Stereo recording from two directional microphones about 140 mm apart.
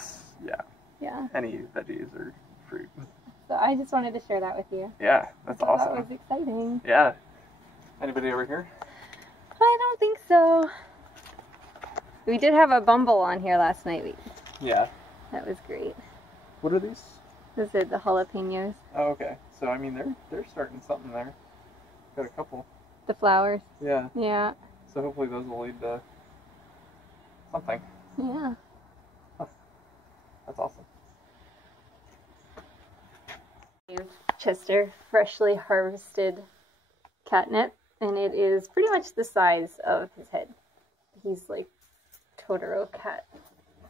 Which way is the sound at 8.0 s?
Centre (ahead or behind).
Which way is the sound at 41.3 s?
15° right (ahead or behind).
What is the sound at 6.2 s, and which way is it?
A woman's voice, 25° right (ahead or behind).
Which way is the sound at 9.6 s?
20° right (ahead or behind).